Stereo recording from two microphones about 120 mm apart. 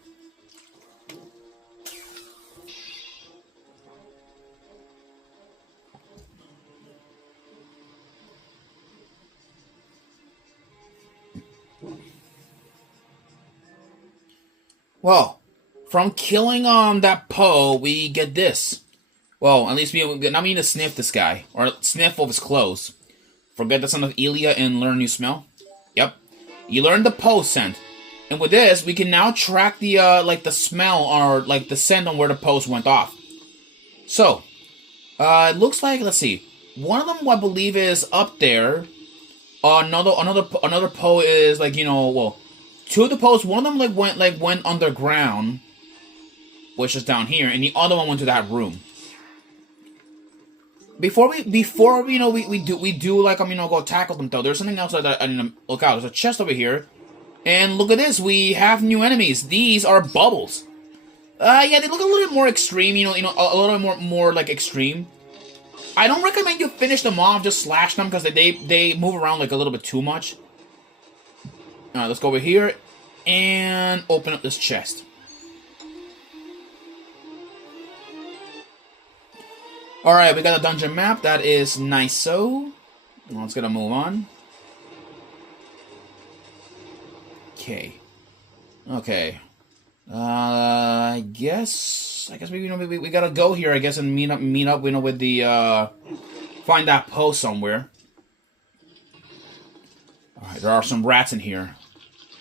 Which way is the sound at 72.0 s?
90° right.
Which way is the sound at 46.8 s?
90° right.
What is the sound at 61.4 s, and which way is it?
Speech, 90° right.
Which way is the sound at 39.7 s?
90° right.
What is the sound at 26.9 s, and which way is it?
Speech, 90° right.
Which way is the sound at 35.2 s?
90° right.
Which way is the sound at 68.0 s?
90° right.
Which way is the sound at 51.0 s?
90° right.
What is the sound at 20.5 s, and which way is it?
Speech, 90° right.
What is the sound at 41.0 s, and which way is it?
Speech, 90° right.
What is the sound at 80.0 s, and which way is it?
Speech, 85° right.